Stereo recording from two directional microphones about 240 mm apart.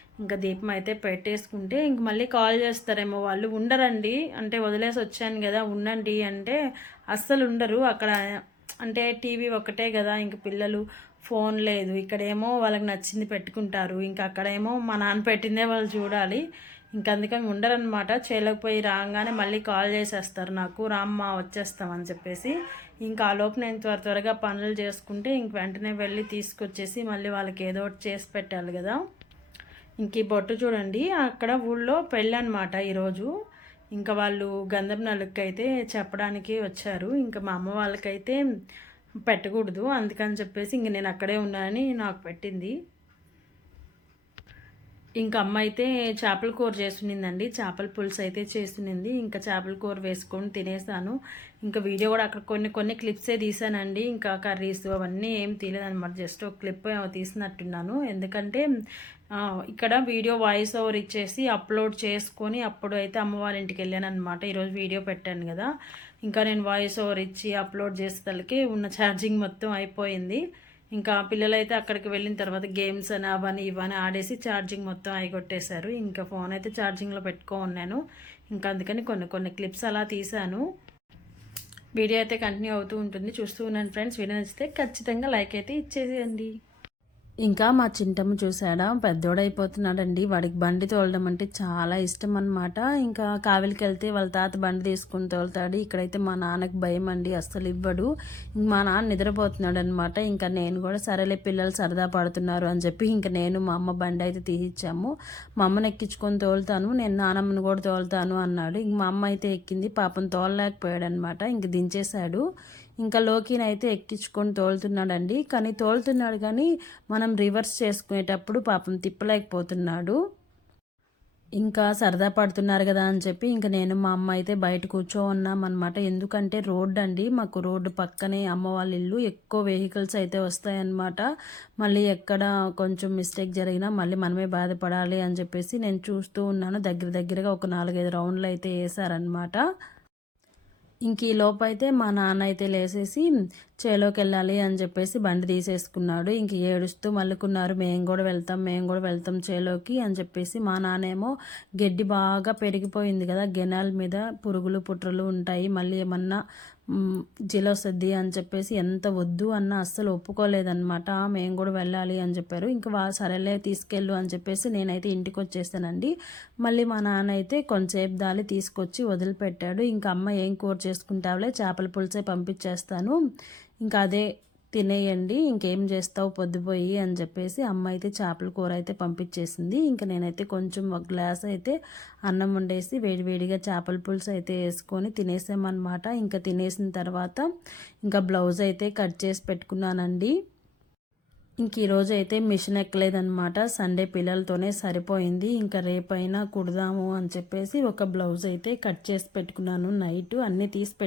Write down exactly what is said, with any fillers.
ఇంకా దీపం అయితే పెట్టేసుకుంటే ఇంక మళ్ళీ కాల్ చేస్తారేమో వాళ్ళు. ఉండరండి అంటే వదిలేసి వచ్చాను కదా ఉండండి అంటే అస్సలు ఉండరు. అక్కడ అంటే టీవీ ఒకటే కదా, ఇంక పిల్లలు ఫోన్ లేదు, ఇక్కడేమో వాళ్ళకి నచ్చింది పెట్టుకుంటారు, ఇంకా అక్కడేమో మా నాన్న పెట్టిందే వాళ్ళు చూడాలి. ఇంక అందుకని ఉండరనమాట. చేయలేకపోయి రాగానే మళ్ళీ కాల్ చేసేస్తారు నాకు, రామ్మ వచ్చేస్తామని చెప్పేసి. ఇంకా ఆ లోపు నేను త్వర త్వరగా పనులు చేసుకుంటే ఇంక వెంటనే వెళ్ళి తీసుకొచ్చేసి మళ్ళీ వాళ్ళకి ఏదో ఒకటి చేసి పెట్టాలి కదా. ఇంక ఈ బొట్టు చూడండి, అక్కడ ఊళ్ళో పెళ్ళి అనమాట ఈరోజు. ఇంకా వాళ్ళు గంధం నలుకైతే చెప్పడానికి వచ్చారు. ఇంకా మా అమ్మ వాళ్ళకైతే పెట్టకూడదు అందుకని చెప్పేసి ఇంక నేను అక్కడే ఉన్నానని నాకు పెట్టింది. ఇంకా అమ్మ అయితే చేపల కూర చేస్తునిందండి, చేపల పులుసు అయితే చేస్తునింది. ఇంకా చేపల కూర వేసుకొని తినేసాను. ఇంకా వీడియో కూడా అక్కడ కొన్ని కొన్ని క్లిప్సే తీసానండి, ఇంకా కర్రీస్ అవన్నీ ఏం తీయలేదన్నమాట. జస్ట్ ఒక క్లిప్ తీసినట్టున్నాను, ఎందుకంటే ఇక్కడ వీడియో వాయిస్ ఓవర్ ఇచ్చేసి అప్లోడ్ చేసుకొని అప్పుడు అయితే అమ్మ వాళ్ళ ఇంటికి వెళ్ళాను అనమాట. ఈరోజు వీడియో పెట్టాను కదా, ఇంకా నేను వాయిస్ ఓవర్ ఇచ్చి అప్లోడ్ చేసేసరికి ఉన్న ఛార్జింగ్ మొత్తం అయిపోయింది. ఇంకా పిల్లలైతే అక్కడికి వెళ్ళిన తర్వాత గేమ్స్ అని అవన్నీ ఇవన్నీ ఆడేసి ఛార్జింగ్ మొత్తం అయిగొట్టేశారు. ఇంకా ఫోన్ అయితే ఛార్జింగ్లో పెట్టుకో ఉన్నాను. ఇంకా అందుకని కొన్ని కొన్ని క్లిప్స్ అలా తీశాను. వీడియో అయితే కంటిన్యూ అవుతూ ఉంటుంది, చూస్తూ ఉన్నాను ఫ్రెండ్స్. వీడియో నచ్చితే ఖచ్చితంగా లైక్ అయితే ఇచ్చేసేయండి. ఇంకా మా చింటమ్మ చూసాడా పెద్దోడైపోతున్నాడండి, వాడికి బండి తోలడం అంటే చాలా ఇష్టం అనమాట. ఇంకా కావిలికి వెళ్తే వాళ్ళ తాత బండి తీసుకుని తోలుతాడు. ఇక్కడైతే మా నాన్నకి భయం అండి, అస్సలు ఇవ్వడు. ఇంక మా నాన్న నిద్రపోతున్నాడు అనమాట. ఇంకా నేను కూడా సరేలే పిల్లలు సరదా పడుతున్నారు అని చెప్పి ఇంకా నేను మా అమ్మ బండి అయితే తీసిచ్చాము. మా అమ్మని ఎక్కించుకొని తోలుతాను, నేను నానమ్మని కూడా తోలుతాను అన్నాడు. ఇంక మా అమ్మ అయితే ఎక్కింది, పాపం తోలలేకపోయాడు అనమాట. ఇంక దించేశాడు. ఇంకా లోకిని అయితే ఎక్కించుకొని తోలుతున్నాడండి. కానీ తోలుతున్నాడు కానీ మనం రివర్స్ చేసుకునేటప్పుడు పాపం తిప్పలేకపోతున్నాడు. ఇంకా సరదా పడుతున్నారు కదా అని చెప్పి ఇంకా నేను మా అమ్మ అయితే బయట కూర్చో ఉన్నాం అనమాట. ఎందుకంటే రోడ్డు అండి, మాకు రోడ్డు పక్కనే అమ్మ వాళ్ళ ఇల్లు, ఎక్కువ వెహికల్స్ అయితే వస్తాయన్నమాట. మళ్ళీ ఎక్కడ కొంచెం మిస్టేక్ జరిగినా మళ్ళీ మనమే బాధపడాలి అని చెప్పేసి నేను చూస్తూ ఉన్నాను. దగ్గర దగ్గరగా ఒక నాలుగైదు రౌండ్లు అయితే వేసారనమాట. ఇంక ఈ లోపు అయితే మా నాన్న అయితే లేసేసి చేలోకి వెళ్ళాలి అని చెప్పేసి బండి తీసేసుకున్నాడు. ఇంక ఏడుస్తూ మళ్ళుకున్నారు, మేము కూడా వెళ్తాం మేము కూడా వెళ్తాం చేలోకి అని చెప్పేసి. మా నాన్నేమో గడ్డి బాగా పెరిగిపోయింది కదా, గెనాల మీద పురుగులు పుట్రలు ఉంటాయి, మళ్ళీ ఏమన్నా జిలొస్తుంది అని చెప్పేసి ఎంత వద్దు అన్న అస్సలు ఒప్పుకోలేదన్నమాట. మేము కూడా వెళ్ళాలి అని చెప్పారు. ఇంకా సరేలే తీసుకెళ్ళు అని చెప్పేసి నేనైతే ఇంటికి వచ్చేసానండి. మళ్ళీ మా నాన్న అయితే కొంచెంసేపు దాలి తీసుకొచ్చి వదిలిపెట్టాడు. ఇంకా అమ్మ ఏం కూర చేసుకుంటావులే, చేపల పులుసే పంపించేస్తాను, ఇంకా అదే తినేయండి, ఇంకేం చేస్తావు పొద్దుపోయి అని చెప్పేసి అమ్మ అయితే చేపల కూర అయితే పంపించేసింది. ఇంకా నేనైతే కొంచెం ఒక గ్లాస్ అయితే అన్నం వండేసి వేడివేడిగా చేపల పులుసు అయితే వేసుకొని తినేసామన్నమాట. ఇంకా తినేసిన తర్వాత ఇంకా బ్లౌజ్ అయితే కట్ చేసి పెట్టుకున్నానండి. ఇంక ఈరోజు అయితే మిషన్ ఎక్కలేదనమాట, సండే పిల్లలతోనే సరిపోయింది. ఇంకా రేపైనా కుడదాము అని చెప్పేసి ఒక బ్లౌజ్ అయితే కట్ చేసి పెట్టుకున్నాను. నైట్ అన్నీ తీసి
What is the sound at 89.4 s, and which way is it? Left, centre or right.
A woman's voice, centre.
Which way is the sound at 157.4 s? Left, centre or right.
Centre.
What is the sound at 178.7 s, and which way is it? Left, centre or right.
Speech, centre.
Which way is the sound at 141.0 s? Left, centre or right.
Centre.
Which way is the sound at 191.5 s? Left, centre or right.
Centre.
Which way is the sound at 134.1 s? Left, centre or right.
Centre.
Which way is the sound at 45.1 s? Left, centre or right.
Centre.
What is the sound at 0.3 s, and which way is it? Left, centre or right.
Speech, centre.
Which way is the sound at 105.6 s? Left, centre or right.
Centre.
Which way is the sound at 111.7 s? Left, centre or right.
Centre.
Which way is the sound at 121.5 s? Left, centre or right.
Centre.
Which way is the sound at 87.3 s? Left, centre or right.
Centre.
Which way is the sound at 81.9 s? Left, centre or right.
Centre.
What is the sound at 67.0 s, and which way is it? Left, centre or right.
Speech, centre.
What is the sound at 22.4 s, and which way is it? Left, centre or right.
A woman's voice, centre.